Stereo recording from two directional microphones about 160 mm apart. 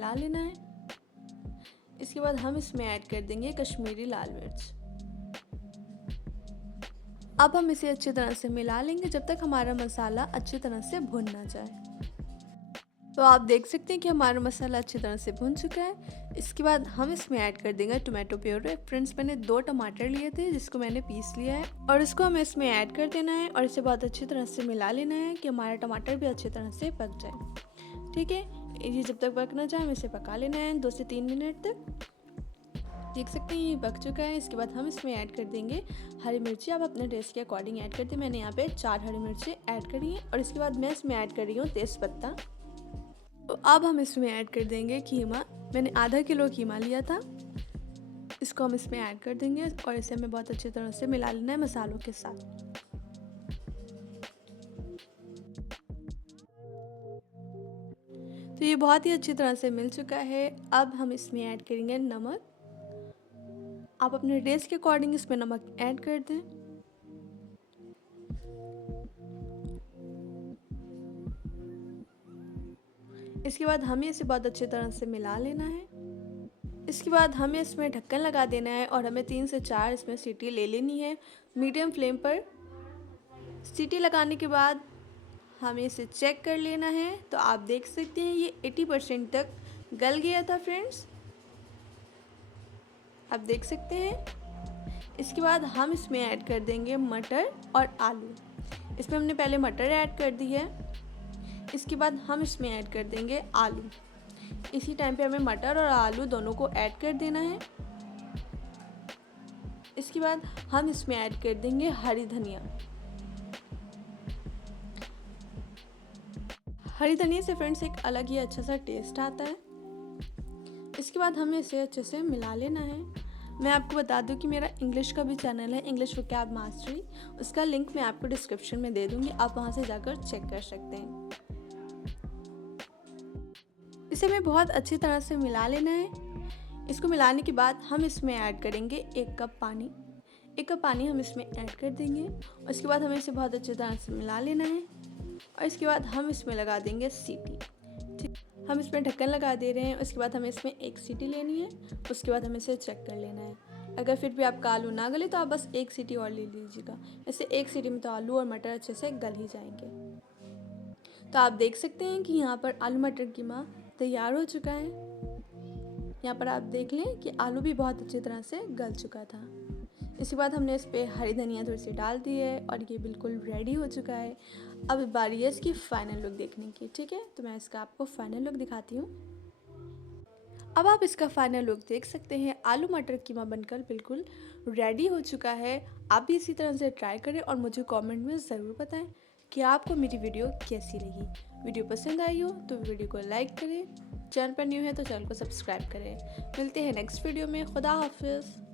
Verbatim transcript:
ला लेना है। इसके बाद हम इसमें ऐड कर देंगे कश्मीरी लाल मिर्च। अब हम इसे अच्छी तरह से मिला लेंगे जब तक हमारा मसाला अच्छी तरह से भुन ना जाए। तो आप देख सकते हैं कि हमारा मसाला अच्छी तरह से भुन चुका है। इसके बाद हम इसमें ऐड कर देंगे टोमेटो प्योरे। फ्रेंड्स, मैंने दो टमाटर लिए थे जिसको मैंने पीस लिया है और इसको हमें इसमें ऐड कर देना है और इसे बहुत अच्छी तरह से मिला लेना है कि हमारा टमाटर भी अच्छी तरह से पक जाए। ठीक है, ये जब तक पक ना जाए हमें इसे पका लेना है दो से तीन मिनट तक। देख सकते हैं ये पक चुका है। इसके बाद हम इसमें ऐड कर देंगे हरी मिर्ची। आप अपने टेस्ट के अकॉर्डिंग ऐड करते हैं। मैंने यहाँ पे चार हरी मिर्ची ऐड करी हैं और इसके बाद मैं इसमें ऐड कर रही हूँ तेज़पत्ता। तो अब हम इसमें ऐड कर देंगे कीमा। मैंने आधा किलो कीमा लिया था, इसको हम इसमें ऐड कर देंगे और इसे हमें बहुत अच्छी तरह से मिला लेना है मसालों के साथ। तो ये बहुत ही अच्छी तरह से मिल चुका है। अब हम इसमें ऐड करेंगे नमक। आप अपने टेस्ट के अकॉर्डिंग इसमें नमक ऐड कर दें। इसके बाद हमें इसे बहुत अच्छी तरह से मिला लेना है। इसके बाद हमें इसमें ढक्कन लगा देना है और हमें तीन से चार इसमें सीटी ले लेनी है मीडियम फ्लेम पर। सीटी लगाने के बाद हमें इसे चेक कर लेना है। तो आप देख सकते हैं ये अस्सी परसेंट तक गल गया था फ्रेंड्स, आप देख सकते हैं। इसके बाद हम इसमें ऐड कर देंगे मटर और आलू। इसमें हमने पहले मटर ऐड कर दी है, इसके बाद हम इसमें ऐड कर देंगे आलू। इसी टाइम पे हमें मटर और आलू दोनों को ऐड कर देना है। इसके बाद हम इसमें ऐड कर देंगे हरी धनिया। हरी धनिया से फ्रेंड्स एक अलग ही अच्छा सा टेस्ट आता है। इसके बाद हमें इसे अच्छे से मिला लेना है। मैं आपको बता दूं कि मेरा इंग्लिश का भी चैनल है, इंग्लिश वोकैब मास्टरी। उसका लिंक मैं आपको डिस्क्रिप्शन में दे दूंगी, आप वहां से जाकर चेक कर सकते हैं। इसे हमें बहुत अच्छी तरह से मिला लेना है। इसको मिलाने के बाद हम इसमें ऐड करेंगे एक कप पानी। एक कप पानी हम इसमें ऐड कर देंगे और इसके बाद हमें इसे बहुत अच्छी तरह से मिला लेना है और इसके बाद हम इसमें लगा देंगे सीटी। ठीक, हम इसमें ढक्कन लगा दे रहे हैं। उसके बाद हमें इसमें एक सीटी लेनी है, उसके बाद हमें इसे चेक कर लेना है। अगर फिर भी आपका आलू ना गले तो आप बस एक सीटी और ले लीजिएगा। ऐसे एक सीटी में तो आलू और मटर अच्छे से गल ही जाएंगे। तो आप देख सकते हैं कि यहाँ पर आलू मटर कीमा तैयार हो चुका है। यहाँ पर आप देख लें कि आलू भी बहुत अच्छी तरह से गल चुका था। इसके बाद हमने इस पर हरी धनिया थोड़ी सी डाल दी है और ये बिल्कुल रेडी हो चुका है। अब बारी है इसकी फाइनल लुक देखने की। ठीक है, तो मैं इसका आपको फाइनल लुक दिखाती हूँ। अब आप इसका फाइनल लुक देख सकते हैं। आलू मटर कीमा बनकर बिल्कुल रेडी हो चुका है। आप भी इसी तरह से ट्राई करें और मुझे कमेंट में ज़रूर बताएं कि आपको मेरी वीडियो कैसी लगी। वीडियो पसंद आई हो तो वीडियो को लाइक करें, चैनल पर न्यू है तो चैनल को सब्सक्राइब करें। मिलते हैं नेक्स्ट वीडियो में। खुदा हाफिज़।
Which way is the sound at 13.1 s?
55° left (ahead or behind).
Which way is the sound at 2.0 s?
35° left (ahead or behind).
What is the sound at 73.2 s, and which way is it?
A woman's voice, 40° left (ahead or behind).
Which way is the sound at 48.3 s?
50° left (ahead or behind).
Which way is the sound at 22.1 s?
55° left (ahead or behind).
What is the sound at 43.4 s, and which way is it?
A woman's voice, 55° left (ahead or behind).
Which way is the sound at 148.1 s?
40° left (ahead or behind).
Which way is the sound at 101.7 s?
35° left (ahead or behind).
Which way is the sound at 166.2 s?
30° left (ahead or behind).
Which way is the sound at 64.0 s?
45° left (ahead or behind).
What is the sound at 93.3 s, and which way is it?
A woman's voice, 40° left (ahead or behind).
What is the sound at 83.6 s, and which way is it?
A woman's voice, 45° left (ahead or behind).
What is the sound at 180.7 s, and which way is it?
A woman's voice, 55° left (ahead or behind).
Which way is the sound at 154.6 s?
35° left (ahead or behind).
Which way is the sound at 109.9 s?
35° left (ahead or behind).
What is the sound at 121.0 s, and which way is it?
A woman's voice, 35° left (ahead or behind).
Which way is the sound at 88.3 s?
45° left (ahead or behind).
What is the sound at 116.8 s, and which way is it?
A woman's voice, 50° left (ahead or behind).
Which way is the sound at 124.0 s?
45° left (ahead or behind).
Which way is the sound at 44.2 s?
55° left (ahead or behind).